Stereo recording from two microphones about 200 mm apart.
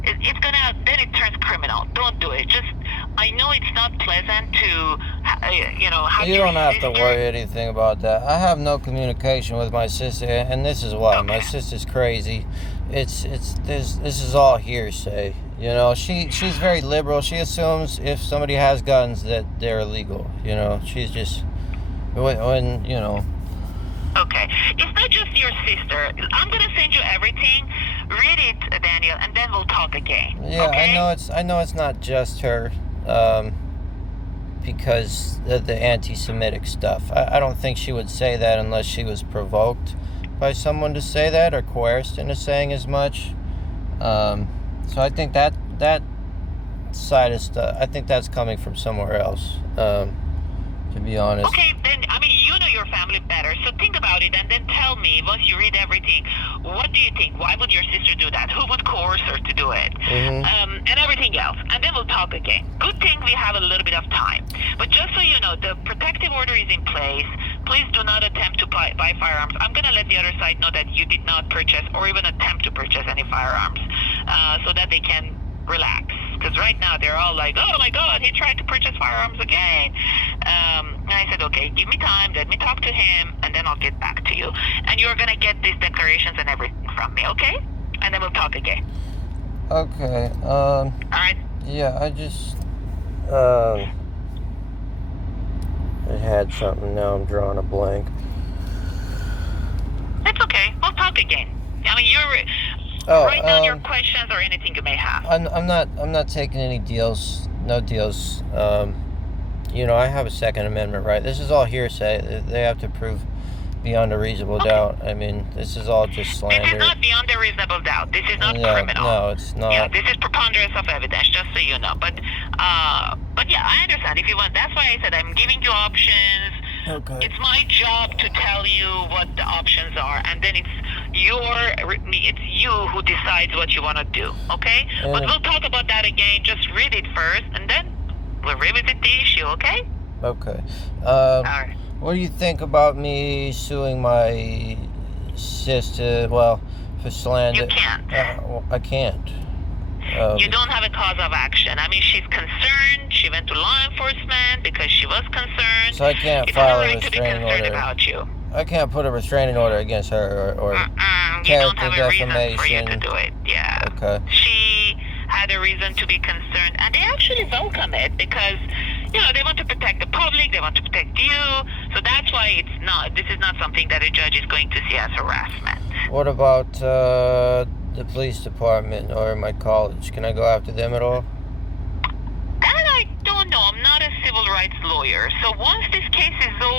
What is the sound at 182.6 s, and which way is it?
Speech, 15° left (ahead or behind).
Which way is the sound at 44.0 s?
Centre (ahead or behind).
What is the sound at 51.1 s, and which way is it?
Speech, 25° left (ahead or behind).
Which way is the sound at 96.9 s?
10° right (ahead or behind).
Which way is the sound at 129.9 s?
Centre (ahead or behind).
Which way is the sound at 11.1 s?
15° left (ahead or behind).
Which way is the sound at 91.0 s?
5° left (ahead or behind).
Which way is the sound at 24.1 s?
10° left (ahead or behind).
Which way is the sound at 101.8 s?
Centre (ahead or behind).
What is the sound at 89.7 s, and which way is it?
Speech, 25° left (ahead or behind).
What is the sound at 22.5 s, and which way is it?
Speech, 25° left (ahead or behind).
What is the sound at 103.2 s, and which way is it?
Speech, 10° right (ahead or behind).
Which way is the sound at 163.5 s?
5° left (ahead or behind).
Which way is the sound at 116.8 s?
Centre (ahead or behind).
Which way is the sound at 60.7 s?
5° left (ahead or behind).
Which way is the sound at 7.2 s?
Centre (ahead or behind).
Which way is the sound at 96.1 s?
10° right (ahead or behind).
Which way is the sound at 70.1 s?
10° left (ahead or behind).